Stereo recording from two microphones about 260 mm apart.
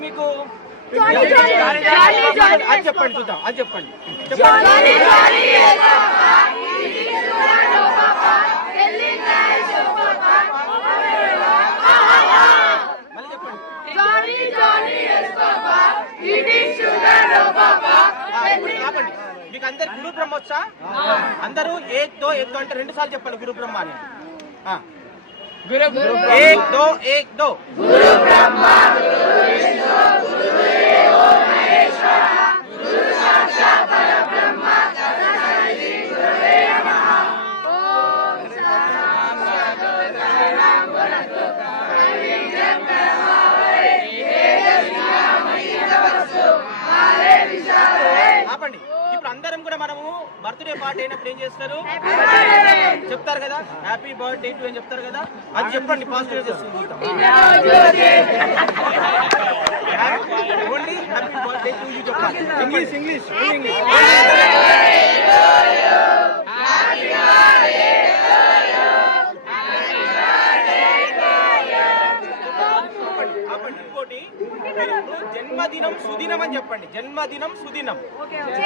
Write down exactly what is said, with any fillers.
మీకు అది చెప్పండి చూద్దాం అది చెప్పండి మీకు అందరు గురు బ్రహ్మ వచ్చా అందరూ ఏక్ దో ఏక్ దో అంటే రెండు సార్లు చెప్పండి గురు బ్రహ్మ అని एक दो एक दो गुरु ब्रह्मा गुरु विष्णु गुरुदेव महेश्वर गुरु साक्षात् परब्रह्म तस्मै श्री गुरवे नमः ओम सहस्रनाम सहस्रनाम वरतु नैवेद्यं कर्मावरे तेजस्विनामयितवस्तु आरे विशाले ఆపండి ఇప్పుడు అందరం కూడా మనము బర్త్డే పార్టీ అయినప్పుడు ఏం చేస్తారు చెప్తారు కదా హ్యాపీ బర్త్డే టు అని చెప్తారు కదా అది చెప్పండి పాజిటివ్ చేసుకుంటాం only happy birthday to you చెప్పండి ఇంగ్లీష్ ఇంగ్లీష్ ఇంగ్లీష్ ఆపండి ఇంకోటి జన్మదినం సుదినం అని చెప్పండి జన్మదినం సుదినం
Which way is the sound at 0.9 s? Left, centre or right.
Left.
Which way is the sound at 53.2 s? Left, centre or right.
Centre.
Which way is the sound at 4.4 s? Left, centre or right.
Left.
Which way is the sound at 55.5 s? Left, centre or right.
Centre.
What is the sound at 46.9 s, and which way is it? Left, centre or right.
Battle cry, left.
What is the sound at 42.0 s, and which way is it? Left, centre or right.
Choir, left.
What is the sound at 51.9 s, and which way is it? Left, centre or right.
Speech, left.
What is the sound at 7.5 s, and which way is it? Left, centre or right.
Chatter, left.